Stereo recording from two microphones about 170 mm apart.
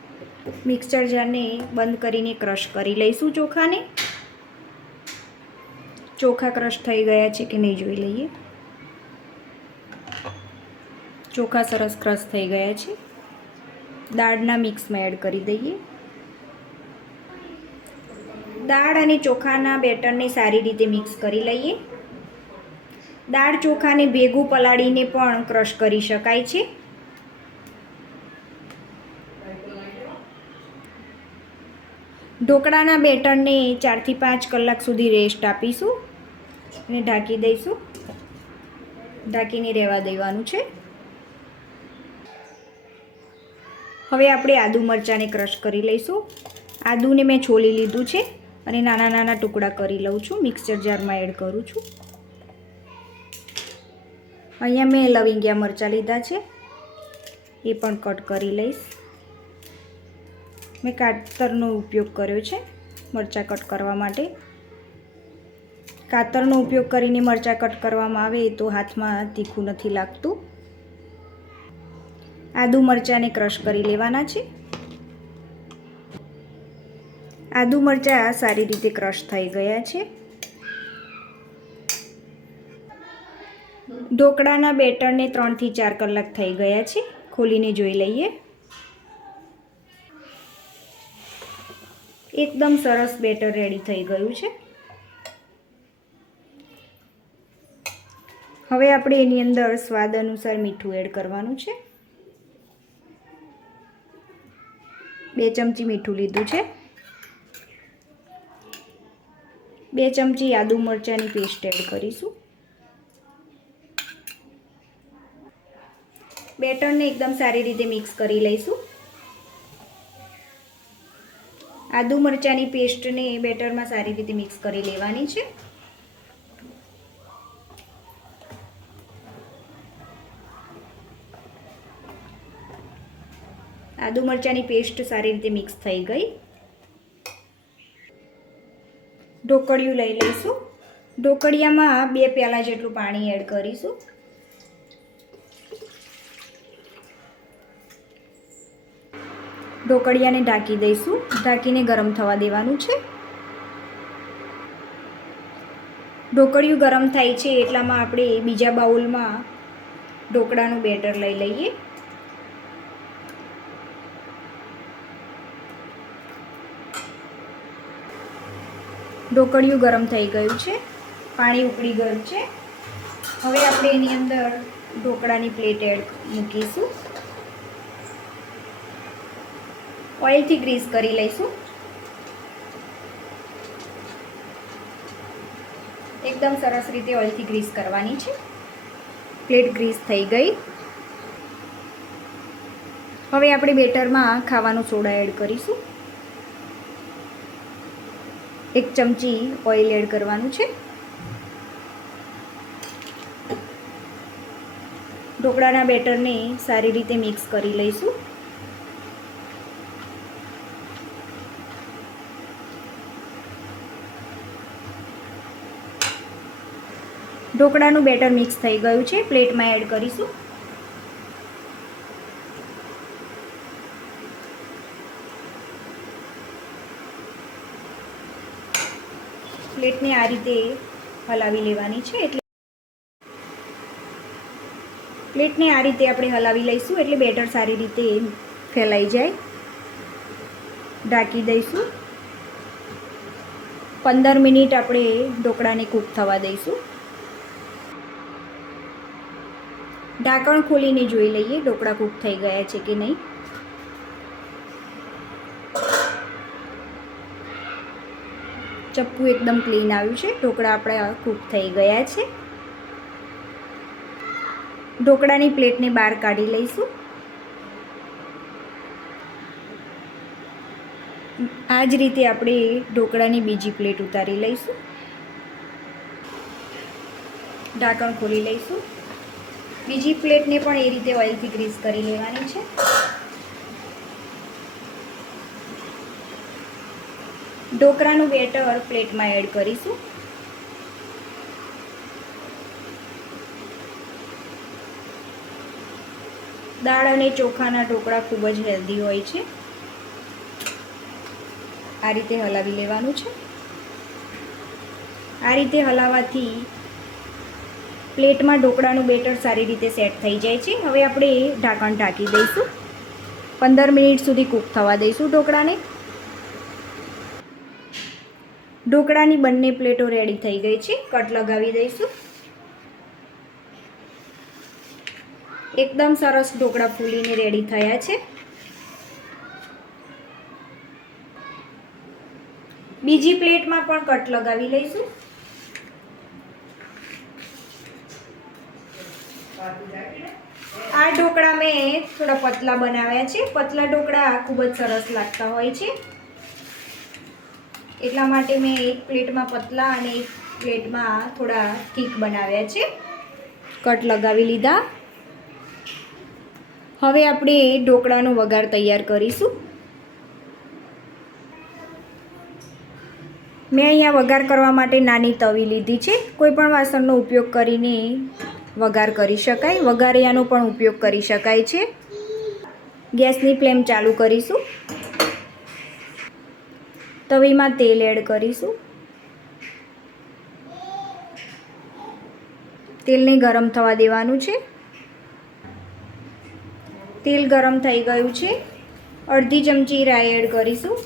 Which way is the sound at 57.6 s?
35° left (ahead or behind).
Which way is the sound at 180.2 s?
45° left (ahead or behind).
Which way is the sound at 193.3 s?
10° left (ahead or behind).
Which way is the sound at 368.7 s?
20° left (ahead or behind).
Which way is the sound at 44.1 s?
35° left (ahead or behind).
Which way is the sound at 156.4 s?
25° left (ahead or behind).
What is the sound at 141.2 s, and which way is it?
A woman's voice, 30° left (ahead or behind).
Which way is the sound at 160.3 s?
45° left (ahead or behind).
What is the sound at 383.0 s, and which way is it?
A woman's voice, 10° left (ahead or behind).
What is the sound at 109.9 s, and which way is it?
A woman's voice, 35° left (ahead or behind).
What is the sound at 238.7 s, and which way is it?
Speech, 15° left (ahead or behind).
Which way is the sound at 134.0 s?
50° left (ahead or behind).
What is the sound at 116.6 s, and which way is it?
A woman's voice, 45° left (ahead or behind).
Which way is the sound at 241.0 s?
15° left (ahead or behind).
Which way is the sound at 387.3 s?
20° left (ahead or behind).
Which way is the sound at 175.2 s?
40° left (ahead or behind).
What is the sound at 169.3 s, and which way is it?
A woman's voice, 20° left (ahead or behind).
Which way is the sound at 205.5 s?
35° left (ahead or behind).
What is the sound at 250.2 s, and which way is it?
A woman's voice, 25° left (ahead or behind).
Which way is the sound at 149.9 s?
20° left (ahead or behind).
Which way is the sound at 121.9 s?
50° left (ahead or behind).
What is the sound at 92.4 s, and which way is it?
A woman's voice, 45° left (ahead or behind).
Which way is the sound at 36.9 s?
35° left (ahead or behind).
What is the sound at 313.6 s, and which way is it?
A woman's voice, 15° left (ahead or behind).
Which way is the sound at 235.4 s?
35° left (ahead or behind).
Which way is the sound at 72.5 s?
25° left (ahead or behind).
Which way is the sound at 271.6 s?
35° left (ahead or behind).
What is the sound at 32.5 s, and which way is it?
A woman's voice, 30° left (ahead or behind).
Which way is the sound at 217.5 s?
15° left (ahead or behind).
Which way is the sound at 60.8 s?
30° left (ahead or behind).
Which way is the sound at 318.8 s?
15° left (ahead or behind).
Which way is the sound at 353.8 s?
30° left (ahead or behind).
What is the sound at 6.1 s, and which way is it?
A woman's voice, 35° left (ahead or behind).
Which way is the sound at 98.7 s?
15° left (ahead or behind).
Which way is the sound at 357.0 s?
30° left (ahead or behind).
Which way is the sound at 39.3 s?
45° left (ahead or behind).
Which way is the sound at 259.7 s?
15° left (ahead or behind).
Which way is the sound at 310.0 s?
40° left (ahead or behind).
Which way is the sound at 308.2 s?
25° left (ahead or behind).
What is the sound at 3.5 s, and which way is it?
A woman's voice, 35° left (ahead or behind).